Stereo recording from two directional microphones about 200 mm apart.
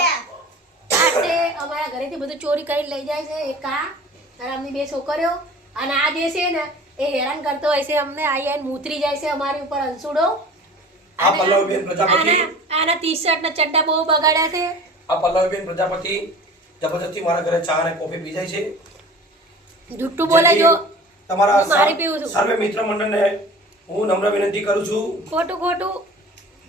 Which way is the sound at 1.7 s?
Centre (ahead or behind).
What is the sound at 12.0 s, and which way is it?
A woman's voice, 30° right (ahead or behind).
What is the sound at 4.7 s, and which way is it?
A woman's voice, centre (ahead or behind).